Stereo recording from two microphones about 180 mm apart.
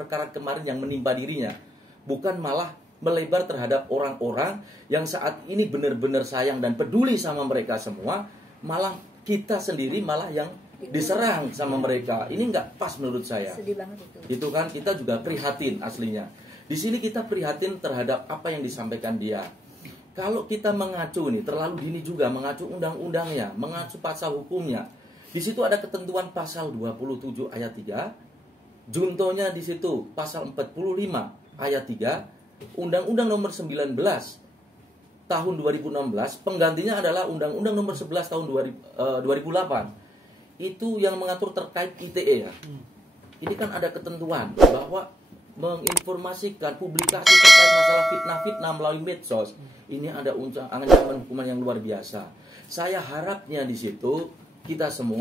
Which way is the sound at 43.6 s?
20° right (ahead or behind).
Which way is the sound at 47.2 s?
Centre (ahead or behind).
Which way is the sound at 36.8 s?
20° right (ahead or behind).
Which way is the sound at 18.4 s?
20° right (ahead or behind).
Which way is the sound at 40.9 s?
20° right (ahead or behind).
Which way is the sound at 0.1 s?
20° right (ahead or behind).